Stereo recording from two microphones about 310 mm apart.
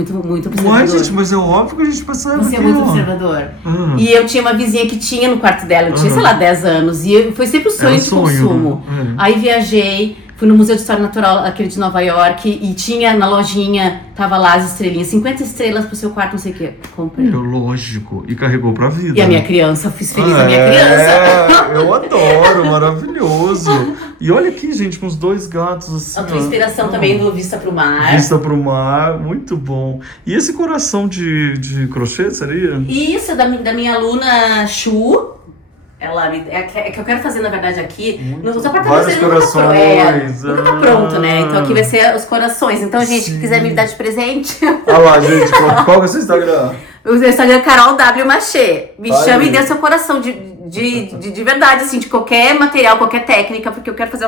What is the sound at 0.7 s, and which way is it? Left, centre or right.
Speech, centre.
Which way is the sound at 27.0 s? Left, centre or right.
Left.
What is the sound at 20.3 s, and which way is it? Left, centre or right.
Speech, centre.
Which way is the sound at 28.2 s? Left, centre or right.
Centre.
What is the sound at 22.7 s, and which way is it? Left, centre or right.
Speech, centre.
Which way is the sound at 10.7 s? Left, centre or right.
Centre.